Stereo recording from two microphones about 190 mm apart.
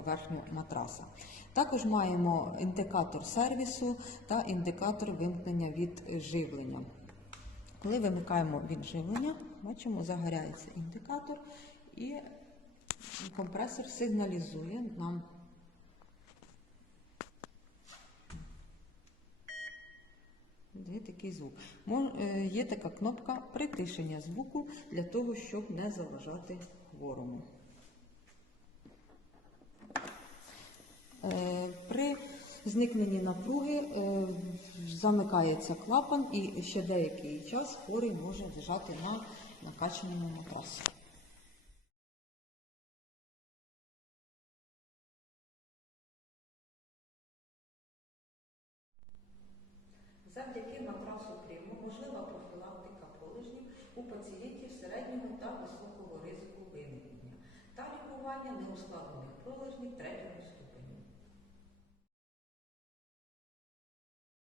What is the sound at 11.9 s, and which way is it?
Speech, 60° left (ahead or behind).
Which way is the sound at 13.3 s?
50° left (ahead or behind).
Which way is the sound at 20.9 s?
55° left (ahead or behind).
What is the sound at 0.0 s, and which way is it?
A woman's voice, 55° left (ahead or behind).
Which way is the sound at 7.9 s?
50° left (ahead or behind).